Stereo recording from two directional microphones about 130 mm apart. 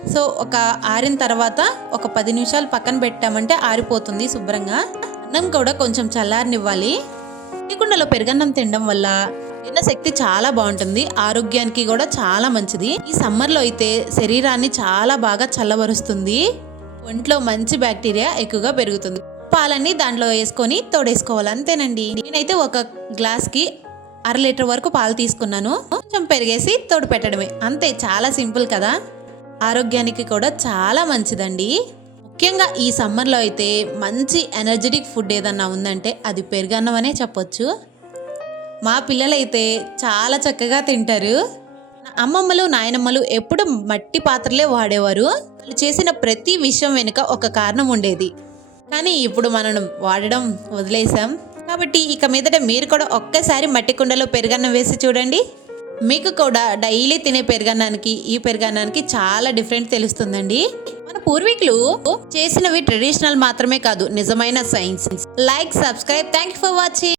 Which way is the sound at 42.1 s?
55° right (ahead or behind).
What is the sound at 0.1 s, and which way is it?
A woman's voice, 40° right (ahead or behind).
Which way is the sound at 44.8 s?
45° right (ahead or behind).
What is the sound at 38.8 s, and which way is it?
A woman's voice, 45° right (ahead or behind).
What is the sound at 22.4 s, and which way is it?
A woman's voice, 45° right (ahead or behind).